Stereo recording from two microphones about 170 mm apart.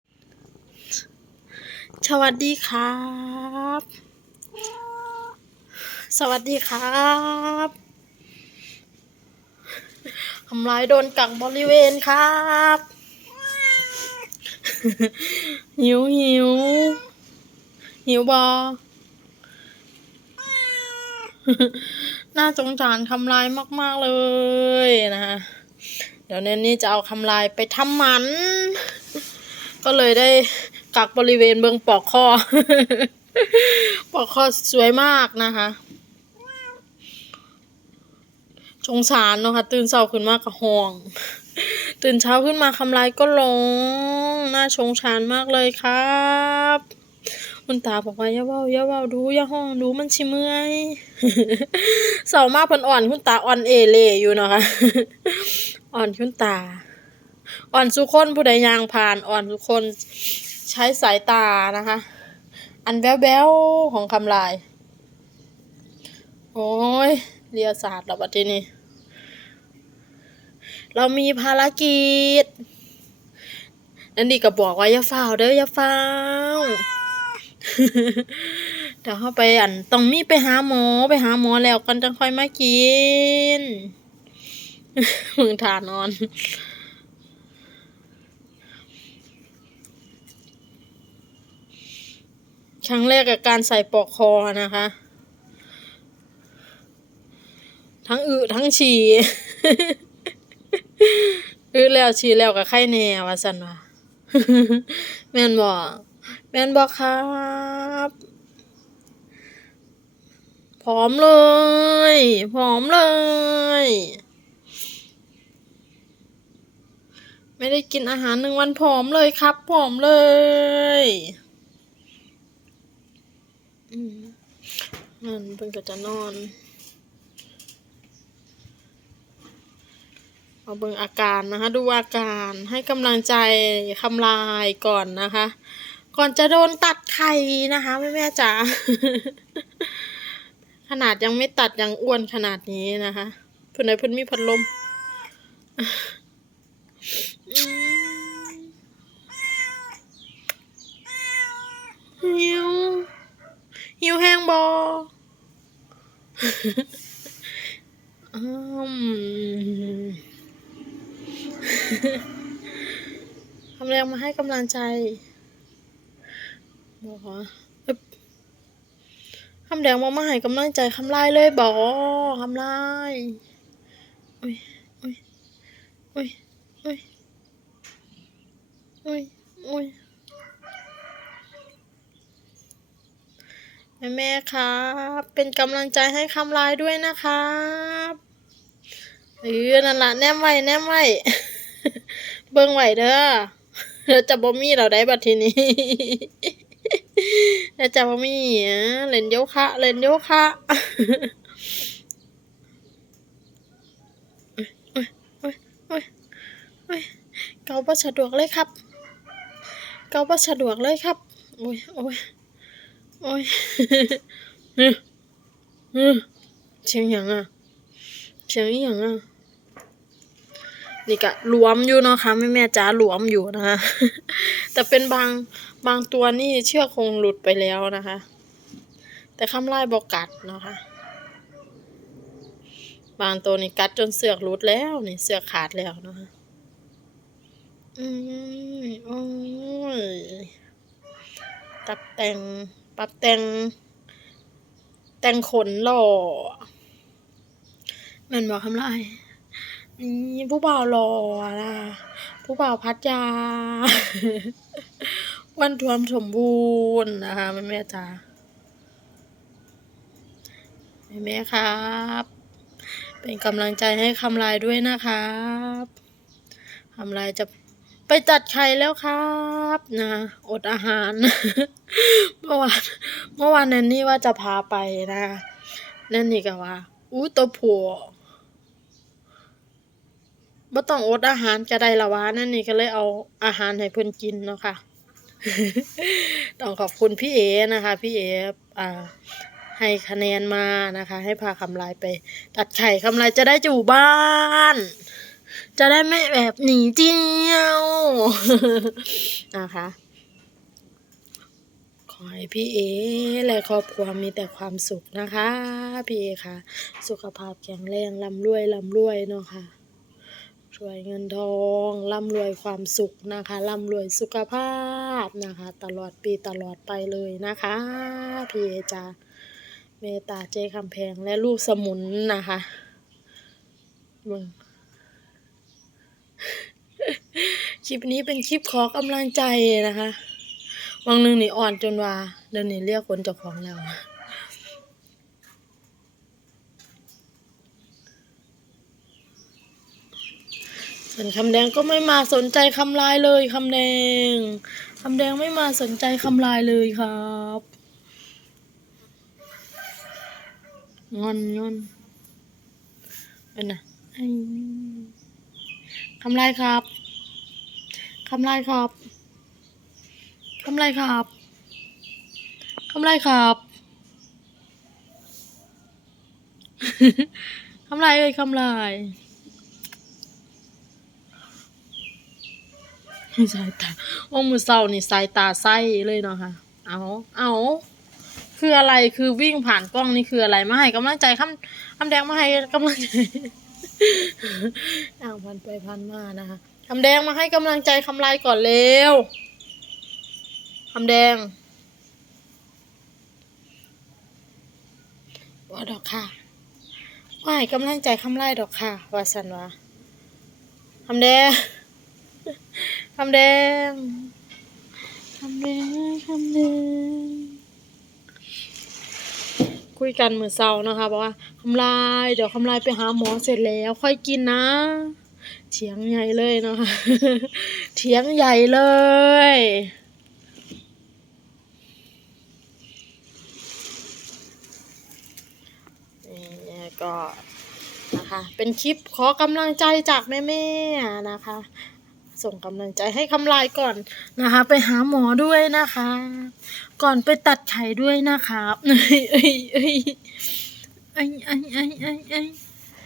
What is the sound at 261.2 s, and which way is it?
Female singing, 5° left (ahead or behind).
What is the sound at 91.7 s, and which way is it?
Owl, 5° left (ahead or behind).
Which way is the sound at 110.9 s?
10° left (ahead or behind).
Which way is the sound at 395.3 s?
5° left (ahead or behind).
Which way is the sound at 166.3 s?
Centre (ahead or behind).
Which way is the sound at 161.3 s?
5° left (ahead or behind).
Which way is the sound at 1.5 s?
Centre (ahead or behind).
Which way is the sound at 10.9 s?
5° left (ahead or behind).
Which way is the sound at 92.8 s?
5° left (ahead or behind).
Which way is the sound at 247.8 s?
Centre (ahead or behind).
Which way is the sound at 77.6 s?
Centre (ahead or behind).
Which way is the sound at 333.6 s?
Centre (ahead or behind).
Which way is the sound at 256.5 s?
Centre (ahead or behind).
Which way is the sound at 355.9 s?
Centre (ahead or behind).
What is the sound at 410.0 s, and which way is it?
A woman's voice, 5° left (ahead or behind).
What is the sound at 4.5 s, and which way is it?
Cat, 10° left (ahead or behind).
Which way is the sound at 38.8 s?
5° left (ahead or behind).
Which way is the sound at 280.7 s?
5° left (ahead or behind).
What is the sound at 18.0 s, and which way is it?
Speech, 5° left (ahead or behind).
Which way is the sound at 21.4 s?
5° left (ahead or behind).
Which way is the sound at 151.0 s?
50° left (ahead or behind).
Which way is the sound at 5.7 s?
Centre (ahead or behind).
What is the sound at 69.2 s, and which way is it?
Bird, centre (ahead or behind).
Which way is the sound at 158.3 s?
5° left (ahead or behind).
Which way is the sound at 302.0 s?
Centre (ahead or behind).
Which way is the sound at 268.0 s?
5° left (ahead or behind).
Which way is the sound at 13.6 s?
35° left (ahead or behind).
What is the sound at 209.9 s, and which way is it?
A woman's voice, centre (ahead or behind).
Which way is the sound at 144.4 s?
50° left (ahead or behind).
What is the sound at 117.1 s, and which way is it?
A woman's voice, 5° left (ahead or behind).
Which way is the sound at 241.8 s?
Centre (ahead or behind).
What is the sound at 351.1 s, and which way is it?
Speech, centre (ahead or behind).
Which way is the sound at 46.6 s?
10° left (ahead or behind).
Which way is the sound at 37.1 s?
5° left (ahead or behind).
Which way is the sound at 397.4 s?
5° left (ahead or behind).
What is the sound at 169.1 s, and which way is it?
A woman's voice, centre (ahead or behind).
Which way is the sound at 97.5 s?
15° left (ahead or behind).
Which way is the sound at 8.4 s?
5° left (ahead or behind).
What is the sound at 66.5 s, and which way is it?
A woman's voice, centre (ahead or behind).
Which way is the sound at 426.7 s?
5° right (ahead or behind).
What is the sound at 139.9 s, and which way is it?
A woman's voice, 5° left (ahead or behind).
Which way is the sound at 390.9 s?
5° right (ahead or behind).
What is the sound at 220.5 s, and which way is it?
A woman's voice, 5° left (ahead or behind).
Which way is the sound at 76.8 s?
40° left (ahead or behind).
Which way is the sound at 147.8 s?
55° left (ahead or behind).